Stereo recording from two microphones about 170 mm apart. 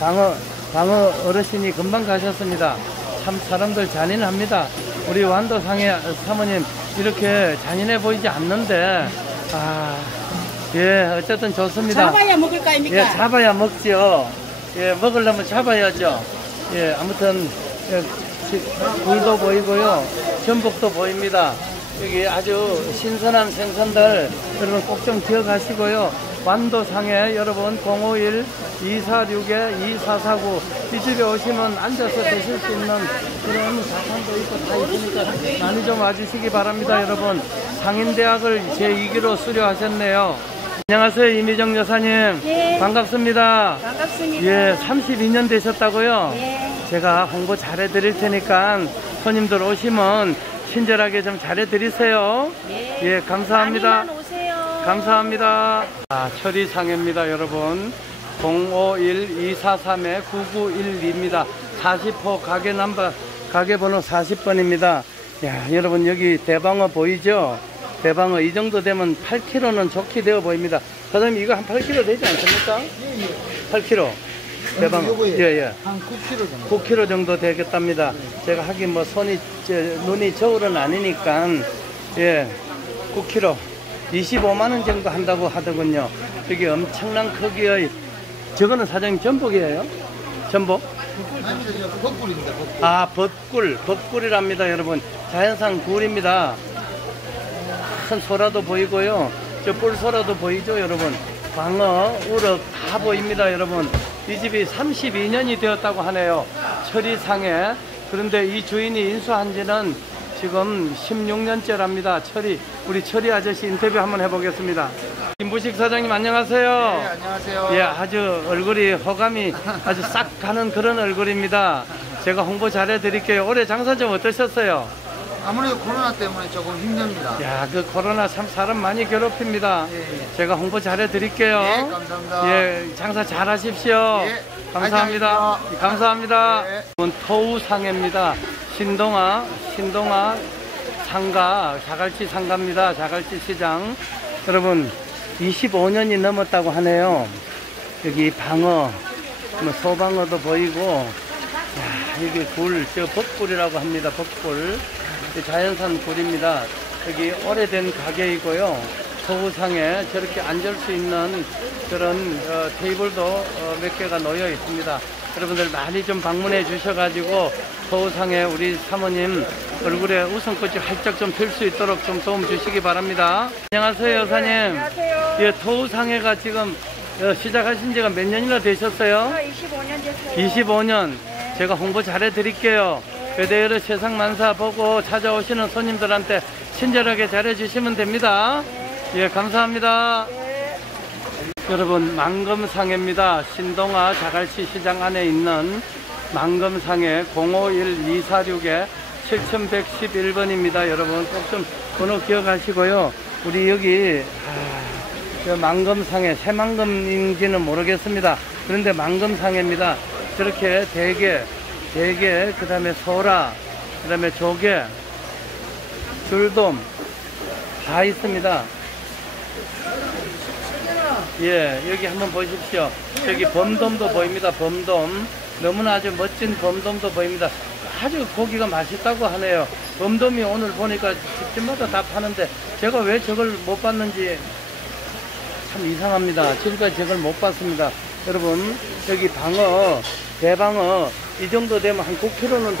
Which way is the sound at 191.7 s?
5° left (ahead or behind).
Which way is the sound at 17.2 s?
10° left (ahead or behind).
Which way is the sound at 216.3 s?
20° left (ahead or behind).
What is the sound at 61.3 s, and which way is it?
Speech, centre (ahead or behind).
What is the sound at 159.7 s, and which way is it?
Speech, centre (ahead or behind).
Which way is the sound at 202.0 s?
10° left (ahead or behind).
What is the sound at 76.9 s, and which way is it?
Speech, 5° left (ahead or behind).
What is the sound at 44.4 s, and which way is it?
Speech, 10° left (ahead or behind).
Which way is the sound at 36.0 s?
10° left (ahead or behind).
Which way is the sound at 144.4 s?
15° left (ahead or behind).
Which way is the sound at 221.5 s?
5° left (ahead or behind).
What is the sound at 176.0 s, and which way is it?
Speech, 5° left (ahead or behind).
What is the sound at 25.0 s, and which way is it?
Speech, 10° left (ahead or behind).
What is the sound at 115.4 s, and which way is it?
Speech, centre (ahead or behind).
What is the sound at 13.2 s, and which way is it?
Speech, 10° left (ahead or behind).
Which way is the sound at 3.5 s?
5° left (ahead or behind).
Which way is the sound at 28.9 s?
15° left (ahead or behind).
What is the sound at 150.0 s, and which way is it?
Speech, 20° left (ahead or behind).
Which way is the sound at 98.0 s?
10° left (ahead or behind).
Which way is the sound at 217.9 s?
10° left (ahead or behind).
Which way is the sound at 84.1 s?
Centre (ahead or behind).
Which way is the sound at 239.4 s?
20° left (ahead or behind).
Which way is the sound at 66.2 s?
10° left (ahead or behind).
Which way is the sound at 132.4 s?
Centre (ahead or behind).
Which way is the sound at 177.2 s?
5° left (ahead or behind).